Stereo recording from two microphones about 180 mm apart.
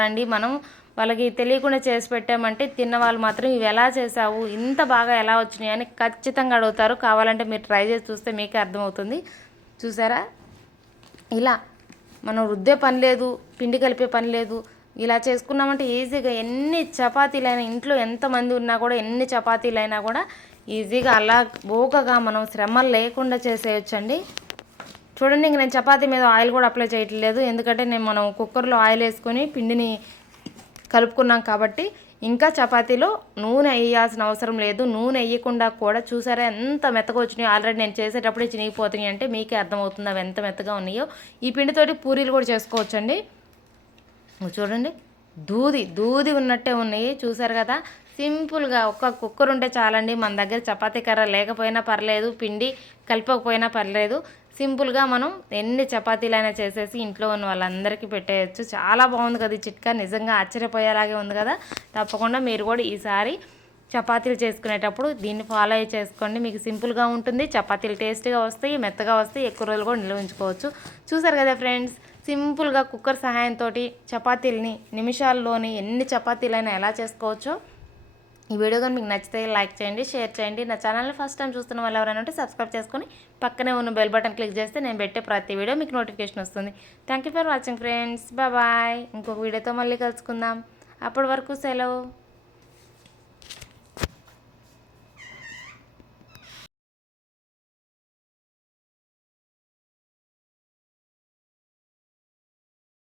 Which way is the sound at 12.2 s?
10° left (ahead or behind).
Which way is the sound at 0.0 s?
5° left (ahead or behind).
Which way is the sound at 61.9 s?
10° left (ahead or behind).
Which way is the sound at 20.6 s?
Centre (ahead or behind).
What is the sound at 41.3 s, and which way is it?
Speech, 15° left (ahead or behind).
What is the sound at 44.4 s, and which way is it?
Speech, 10° left (ahead or behind).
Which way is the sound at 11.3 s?
20° left (ahead or behind).